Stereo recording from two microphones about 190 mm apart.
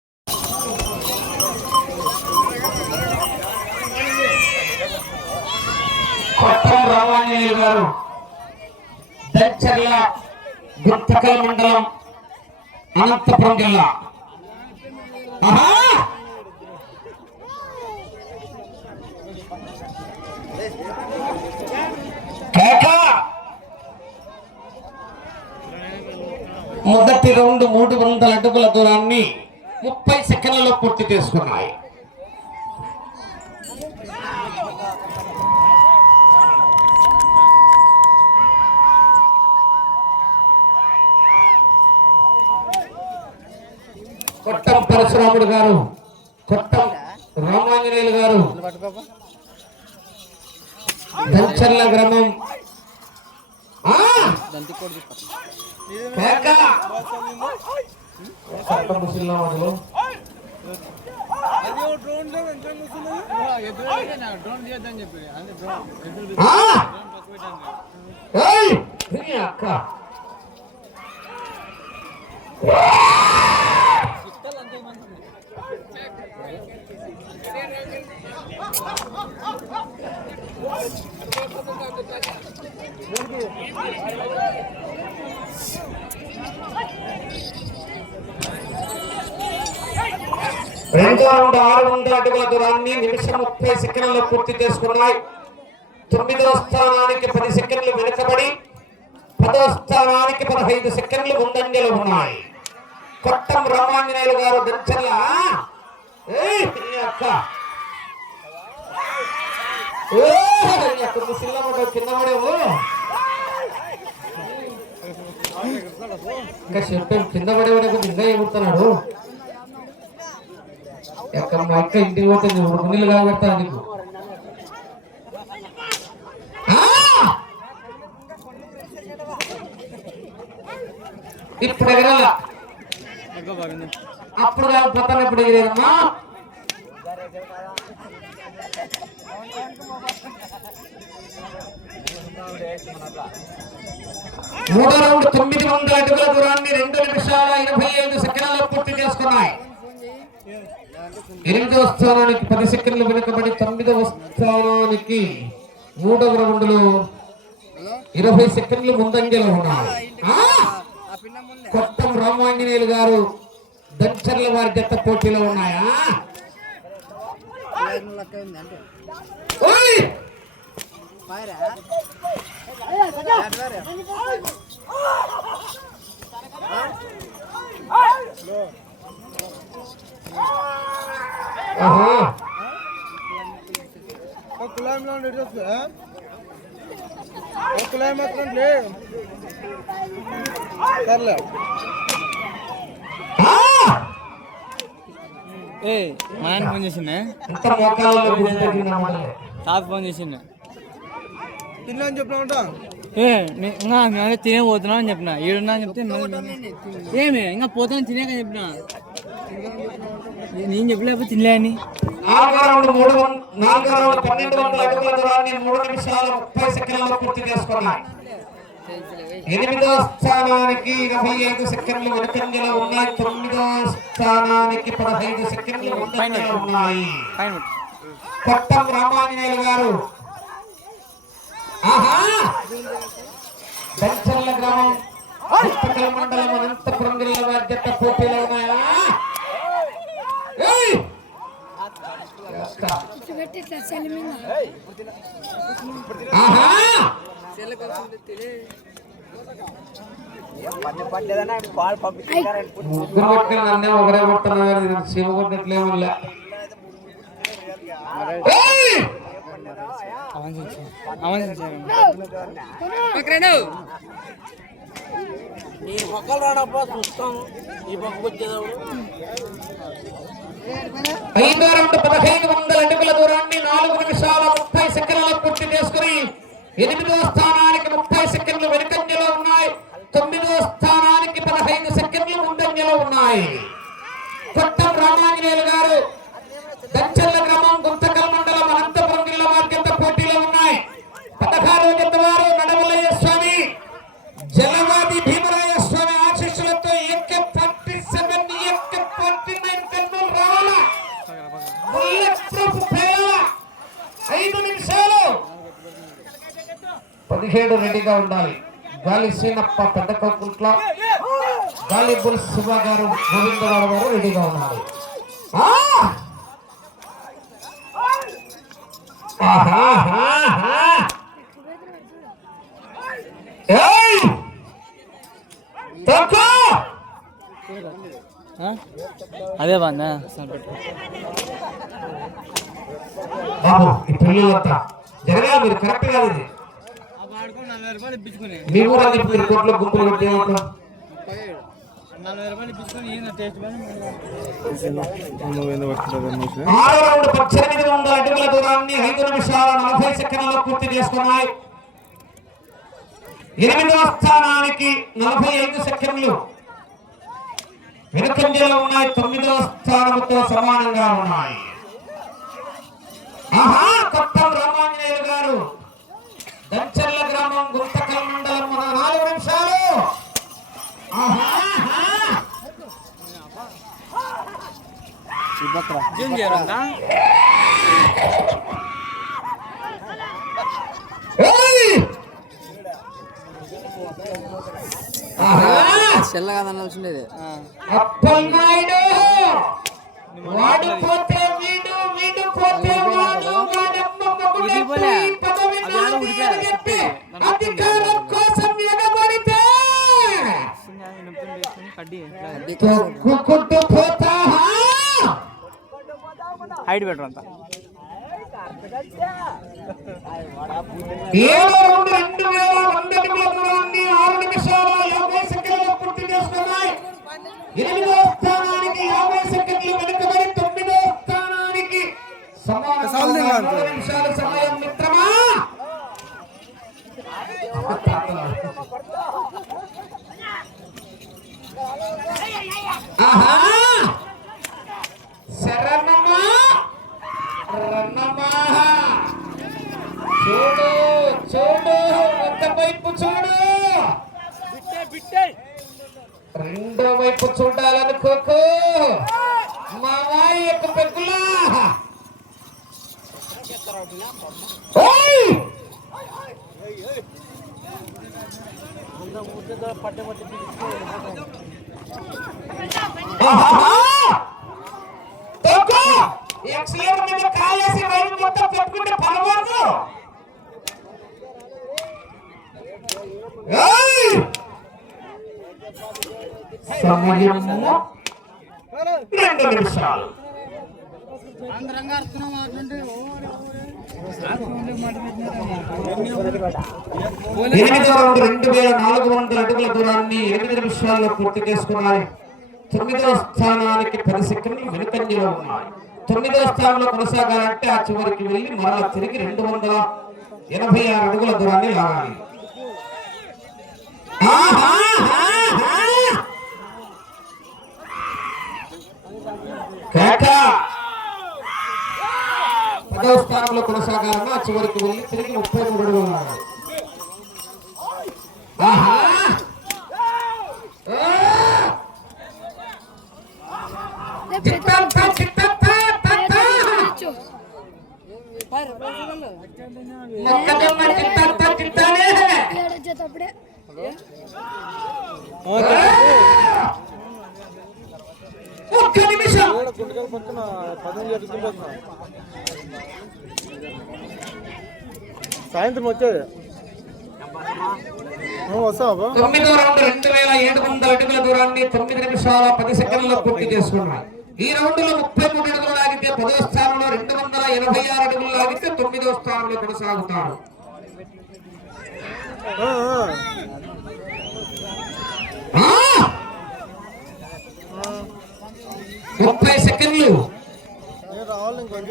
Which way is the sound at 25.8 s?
55° left (ahead or behind).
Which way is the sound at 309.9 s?
45° right (ahead or behind).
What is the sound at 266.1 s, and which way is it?
Speech, 30° left (ahead or behind).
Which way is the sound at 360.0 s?
15° left (ahead or behind).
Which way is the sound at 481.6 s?
55° right (ahead or behind).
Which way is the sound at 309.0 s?
45° right (ahead or behind).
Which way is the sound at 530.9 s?
60° right (ahead or behind).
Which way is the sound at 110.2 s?
35° left (ahead or behind).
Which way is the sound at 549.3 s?
60° right (ahead or behind).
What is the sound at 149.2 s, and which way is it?
Speech, 55° right (ahead or behind).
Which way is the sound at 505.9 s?
15° left (ahead or behind).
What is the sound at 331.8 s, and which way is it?
Chatter, 10° right (ahead or behind).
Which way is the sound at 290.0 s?
60° right (ahead or behind).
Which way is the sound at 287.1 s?
60° right (ahead or behind).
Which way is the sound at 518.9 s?
55° right (ahead or behind).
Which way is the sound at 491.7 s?
15° left (ahead or behind).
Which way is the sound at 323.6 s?
35° left (ahead or behind).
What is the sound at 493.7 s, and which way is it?
Speech, 15° left (ahead or behind).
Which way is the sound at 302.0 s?
55° right (ahead or behind).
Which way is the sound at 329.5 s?
25° right (ahead or behind).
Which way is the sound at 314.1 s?
35° right (ahead or behind).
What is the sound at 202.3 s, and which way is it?
Speech, 50° right (ahead or behind).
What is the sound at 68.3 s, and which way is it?
Speech, 20° left (ahead or behind).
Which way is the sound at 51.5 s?
60° right (ahead or behind).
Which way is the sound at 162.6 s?
65° right (ahead or behind).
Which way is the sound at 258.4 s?
55° right (ahead or behind).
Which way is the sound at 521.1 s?
65° right (ahead or behind).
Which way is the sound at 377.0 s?
65° right (ahead or behind).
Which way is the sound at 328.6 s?
35° right (ahead or behind).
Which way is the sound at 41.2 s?
65° right (ahead or behind).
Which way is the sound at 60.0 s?
5° right (ahead or behind).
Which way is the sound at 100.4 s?
40° left (ahead or behind).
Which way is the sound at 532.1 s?
60° right (ahead or behind).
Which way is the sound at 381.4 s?
60° right (ahead or behind).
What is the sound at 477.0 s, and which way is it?
Speech, 10° left (ahead or behind).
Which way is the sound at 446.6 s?
55° right (ahead or behind).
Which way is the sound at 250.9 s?
10° left (ahead or behind).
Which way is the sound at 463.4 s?
35° left (ahead or behind).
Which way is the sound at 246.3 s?
65° right (ahead or behind).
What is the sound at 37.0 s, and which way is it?
Vehicle, 65° right (ahead or behind).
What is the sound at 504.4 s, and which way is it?
Vehicle, 40° left (ahead or behind).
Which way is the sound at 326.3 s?
35° left (ahead or behind).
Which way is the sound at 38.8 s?
65° right (ahead or behind).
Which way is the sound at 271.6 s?
55° right (ahead or behind).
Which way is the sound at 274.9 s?
55° right (ahead or behind).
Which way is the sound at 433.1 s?
60° right (ahead or behind).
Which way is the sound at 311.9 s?
45° right (ahead or behind).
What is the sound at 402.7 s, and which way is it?
Speech, 55° right (ahead or behind).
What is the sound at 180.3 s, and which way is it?
Speech, 20° right (ahead or behind).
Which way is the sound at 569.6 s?
60° right (ahead or behind).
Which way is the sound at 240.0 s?
30° left (ahead or behind).